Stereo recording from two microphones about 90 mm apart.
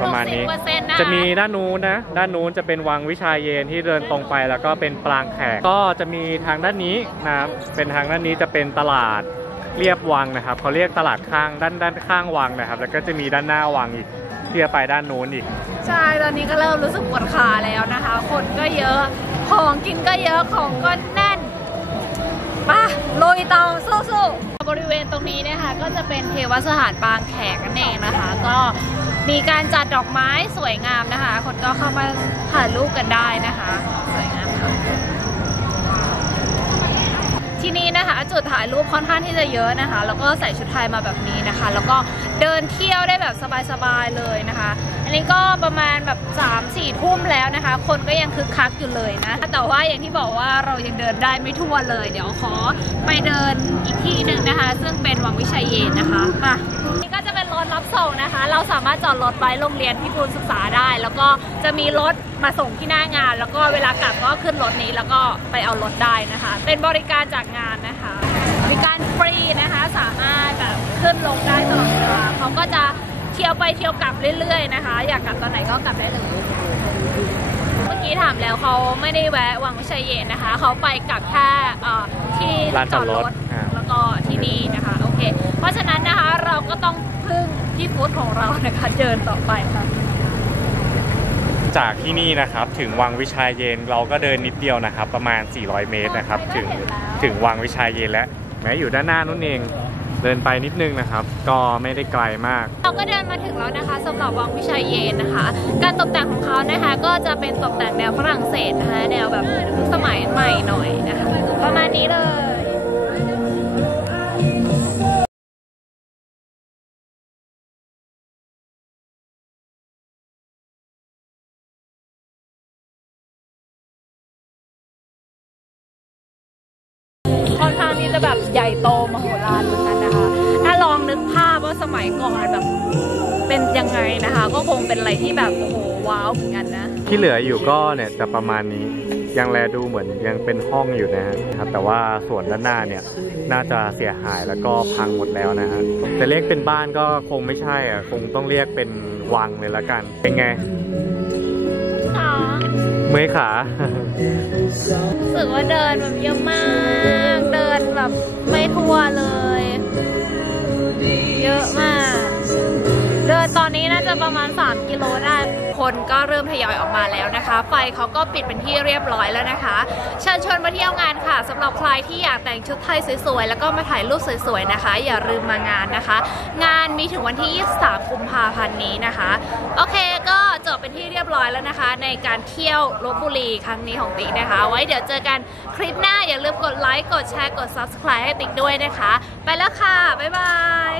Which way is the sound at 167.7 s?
Centre (ahead or behind).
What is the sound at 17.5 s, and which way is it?
Speech, 15° left (ahead or behind).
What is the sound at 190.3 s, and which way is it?
Speech, 15° left (ahead or behind).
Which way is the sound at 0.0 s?
15° right (ahead or behind).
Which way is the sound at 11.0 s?
15° right (ahead or behind).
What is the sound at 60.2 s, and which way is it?
Speech, 15° left (ahead or behind).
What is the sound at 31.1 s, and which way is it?
Speech, 15° left (ahead or behind).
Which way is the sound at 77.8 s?
15° right (ahead or behind).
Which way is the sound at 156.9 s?
15° right (ahead or behind).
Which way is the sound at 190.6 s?
Centre (ahead or behind).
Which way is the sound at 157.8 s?
15° right (ahead or behind).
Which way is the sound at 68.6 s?
30° right (ahead or behind).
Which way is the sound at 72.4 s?
15° right (ahead or behind).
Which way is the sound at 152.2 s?
15° right (ahead or behind).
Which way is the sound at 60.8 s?
10° right (ahead or behind).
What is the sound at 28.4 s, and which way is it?
Speech, 15° right (ahead or behind).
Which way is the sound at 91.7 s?
15° right (ahead or behind).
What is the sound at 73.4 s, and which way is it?
Speech, 10° right (ahead or behind).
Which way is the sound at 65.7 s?
20° left (ahead or behind).